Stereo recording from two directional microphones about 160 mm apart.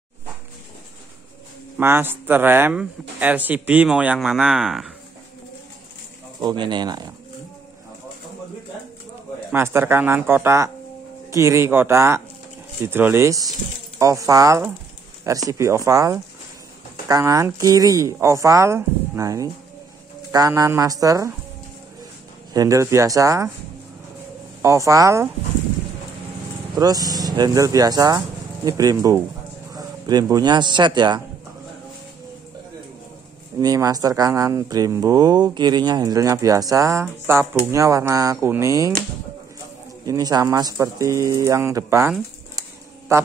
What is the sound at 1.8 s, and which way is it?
Speech, 15° right (ahead or behind).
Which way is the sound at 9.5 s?
15° right (ahead or behind).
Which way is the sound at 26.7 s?
25° right (ahead or behind).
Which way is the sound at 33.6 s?
25° right (ahead or behind).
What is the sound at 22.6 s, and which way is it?
Speech, 20° right (ahead or behind).